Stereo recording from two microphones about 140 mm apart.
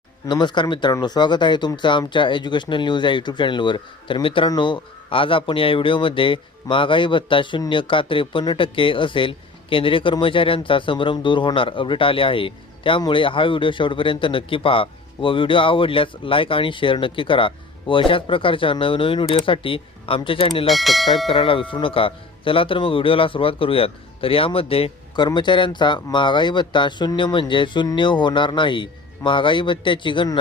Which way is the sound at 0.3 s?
30° left (ahead or behind).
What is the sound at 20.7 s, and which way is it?
Speech, centre (ahead or behind).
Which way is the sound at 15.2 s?
40° left (ahead or behind).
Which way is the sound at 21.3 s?
40° left (ahead or behind).